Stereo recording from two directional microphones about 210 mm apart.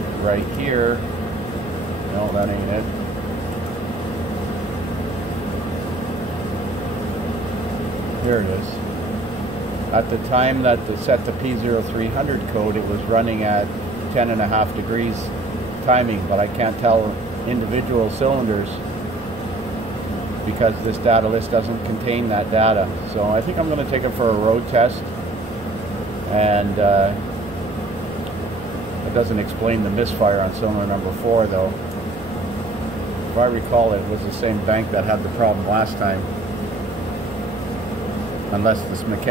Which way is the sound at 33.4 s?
30° right (ahead or behind).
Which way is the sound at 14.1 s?
35° right (ahead or behind).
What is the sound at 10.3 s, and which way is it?
Speech, 30° right (ahead or behind).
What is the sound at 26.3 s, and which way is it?
Speech, 30° right (ahead or behind).